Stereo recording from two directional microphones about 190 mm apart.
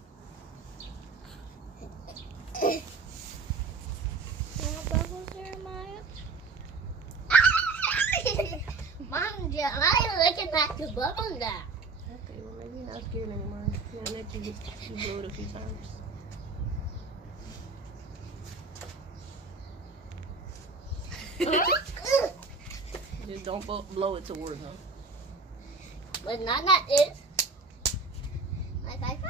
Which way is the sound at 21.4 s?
50° left (ahead or behind).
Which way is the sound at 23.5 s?
30° right (ahead or behind).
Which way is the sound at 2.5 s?
45° left (ahead or behind).